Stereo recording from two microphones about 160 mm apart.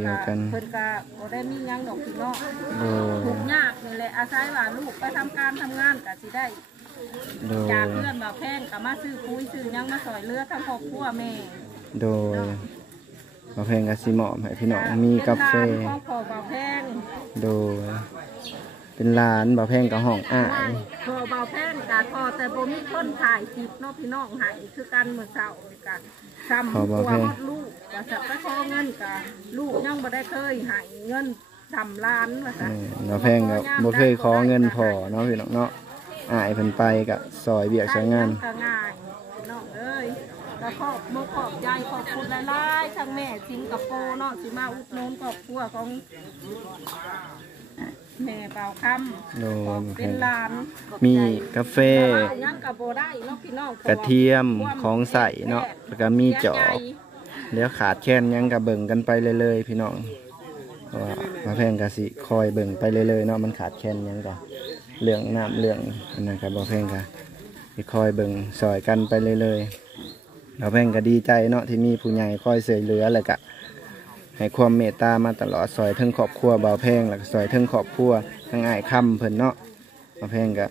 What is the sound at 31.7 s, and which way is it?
Speech, 20° left (ahead or behind).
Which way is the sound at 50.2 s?
15° left (ahead or behind).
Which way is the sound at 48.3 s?
20° left (ahead or behind).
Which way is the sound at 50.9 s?
5° left (ahead or behind).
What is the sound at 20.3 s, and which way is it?
Speech, 30° left (ahead or behind).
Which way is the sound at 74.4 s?
Centre (ahead or behind).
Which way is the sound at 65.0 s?
25° left (ahead or behind).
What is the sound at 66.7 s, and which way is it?
Speech, 5° left (ahead or behind).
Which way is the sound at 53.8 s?
10° left (ahead or behind).